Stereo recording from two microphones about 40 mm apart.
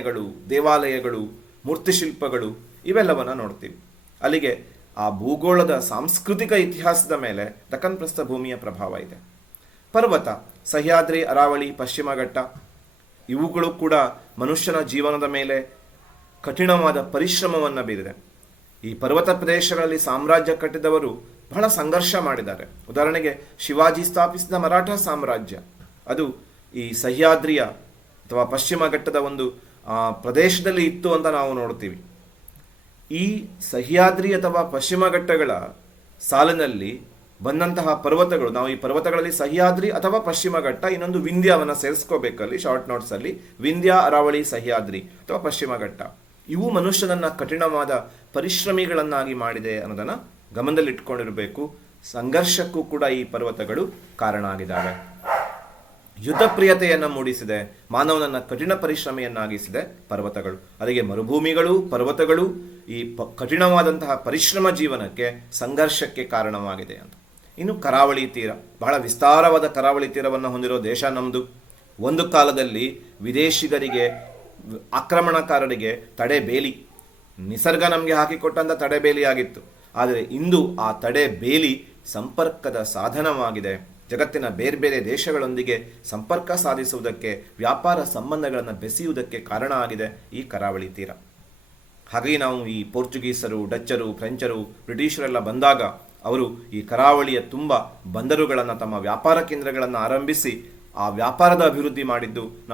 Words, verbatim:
ದೇವಾಲಯಗಳು, ಮೂರ್ತಿಶಿಲ್ಪಗಳು ಇವೆಲ್ಲವನ್ನು ನೋಡ್ತೀವಿ. ಅಲ್ಲಿಗೆ ಆ ಭೂಗೋಳದ ಸಾಂಸ್ಕೃತಿಕ ಇತಿಹಾಸದ ಮೇಲೆ ದಕ್ಕನ್ ಪ್ರಸ್ಥಭೂಮಿಯ ಪ್ರಭಾವ ಇದೆ. ಪರ್ವತ, ಸಹ್ಯಾದ್ರಿ, ಅರಾವಳಿ, ಪಶ್ಚಿಮ ಘಟ್ಟ ಇವುಗಳು ಕೂಡ ಮನುಷ್ಯನ ಜೀವನದ ಮೇಲೆ ಕಠಿಣವಾದ ಪರಿಶ್ರಮವನ್ನು ಬೀರಿದೆ. ಈ ಪರ್ವತ ಪ್ರದೇಶಗಳಲ್ಲಿ ಸಾಮ್ರಾಜ್ಯ ಕಟ್ಟಿದವರು ಬಹಳ ಸಂಘರ್ಷ ಮಾಡಿದ್ದಾರೆ. ಉದಾಹರಣೆಗೆ ಶಿವಾಜಿ ಸ್ಥಾಪಿಸಿದ ಮರಾಠ ಸಾಮ್ರಾಜ್ಯ ಅದು ಈ ಸಹ್ಯಾದ್ರಿಯ ಅಥವಾ ಪಶ್ಚಿಮ ಘಟ್ಟದ ಒಂದು ಪ್ರದೇಶದಲ್ಲಿ ಇತ್ತು ಅಂತ ನಾವು ನೋಡ್ತೀವಿ. ಈ ಸಹ್ಯಾದ್ರಿ ಅಥವಾ ಪಶ್ಚಿಮ ಘಟ್ಟಗಳ ಸಾಲಿನಲ್ಲಿ ಬಂದಂತಹ ಪರ್ವತಗಳು, ನಾವು ಈ ಪರ್ವತಗಳಲ್ಲಿ ಸಹ್ಯಾದ್ರಿ ಅಥವಾ ಪಶ್ಚಿಮ ಘಟ್ಟ, ಇನ್ನೊಂದು ವಿಂಧ್ಯವನ್ನ ಸೇರಿಸ್ಕೋಬೇಕಲ್ಲಿ ಶಾರ್ಟ್ ನೋಟ್ಸ್ ಅಲ್ಲಿ, ವಿಂಧ್ಯ, ಅರಾವಳಿ, ಸಹ್ಯಾದ್ರಿ ಅಥವಾ ಪಶ್ಚಿಮ ಘಟ್ಟ, ಇವು ಮನುಷ್ಯನನ್ನ ಕಠಿಣವಾದ ಪರಿಶ್ರಮಿಗಳನ್ನಾಗಿ ಮಾಡಿದೆ ಅನ್ನೋದನ್ನ ಗಮನದಲ್ಲಿಟ್ಕೊಂಡಿರಬೇಕು. ಸಂಘರ್ಷಕ್ಕೂ ಕೂಡ ಈ ಪರ್ವತಗಳು ಕಾರಣ ಆಗಿದ್ದಾವೆ. ಯುದ್ಧ ಪ್ರಿಯತೆಯನ್ನು ಮೂಡಿಸಿದೆ, ಮಾನವನನ್ನ ಕಠಿಣ ಪರಿಶ್ರಮಿಯನ್ನಾಗಿಸಿದೆ ಪರ್ವತಗಳು. ಅದಕ್ಕೆ ಮರುಭೂಮಿಗಳು, ಪರ್ವತಗಳು ಈ ಪ ಕಠಿಣವಾದಂತಹ ಪರಿಶ್ರಮ ಜೀವನಕ್ಕೆ, ಸಂಘರ್ಷಕ್ಕೆ ಕಾರಣವಾಗಿದೆ ಅಂತ. ಇನ್ನು ಕರಾವಳಿ ತೀರ, ಬಹಳ ವಿಸ್ತಾರವಾದ ಕರಾವಳಿ ತೀರವನ್ನು ಹೊಂದಿರೋ ದೇಶ ನಮ್ಮದು. ಒಂದು ಕಾಲದಲ್ಲಿ ವಿದೇಶಿಗರಿಗೆ, ಆಕ್ರಮಣಕಾರರಿಗೆ ತಡೆ ಬೇಲಿ, ನಿಸರ್ಗ ನಮಗೆ ಹಾಕಿಕೊಟ್ಟಂಥ ತಡೆ ಬೇಲಿ ಆಗಿತ್ತು. ಆದರೆ ಇಂದು ಆ ತಡೆ ಬೇಲಿ ಸಂಪರ್ಕದ ಸಾಧನವಾಗಿದೆ. ಜಗತ್ತಿನ ಬೇರೆ ಬೇರೆ ದೇಶಗಳೊಂದಿಗೆ ಸಂಪರ್ಕ ಸಾಧಿಸುವುದಕ್ಕೆ, ವ್ಯಾಪಾರ ಸಂಬಂಧಗಳನ್ನು ಬೆಸೆಯುವುದಕ್ಕೆ ಕಾರಣ ಆಗಿದೆ ಈ ಕರಾವಳಿ ತೀರ. ಹಾಗಾಗಿ ನಾವು ಈ ಪೋರ್ಚುಗೀಸರು, ಡಚ್ಚರು, ಫ್ರೆಂಚರು, ಬ್ರಿಟಿಷರೆಲ್ಲ ಬಂದಾಗ ಅವರು ಈ ಕರಾವಳಿಯ ತುಂಬ ಬಂದರುಗಳನ್ನು, ತಮ್ಮ ವ್ಯಾಪಾರ ಕೇಂದ್ರಗಳನ್ನು ಆರಂಭಿಸಿ ಆ ವ್ಯಾಪಾರದ ಅಭಿವೃದ್ಧಿ ಮಾಡಿದ್ದು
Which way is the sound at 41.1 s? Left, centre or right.
Centre.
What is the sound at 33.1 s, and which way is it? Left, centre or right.
A man's voice, right.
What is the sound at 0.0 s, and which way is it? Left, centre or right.
Speech, centre.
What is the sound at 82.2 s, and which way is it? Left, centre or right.
A man's voice, centre.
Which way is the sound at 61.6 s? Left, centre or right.
Centre.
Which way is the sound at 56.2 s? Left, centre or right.
Right.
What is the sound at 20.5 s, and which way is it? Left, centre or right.
A man's voice, right.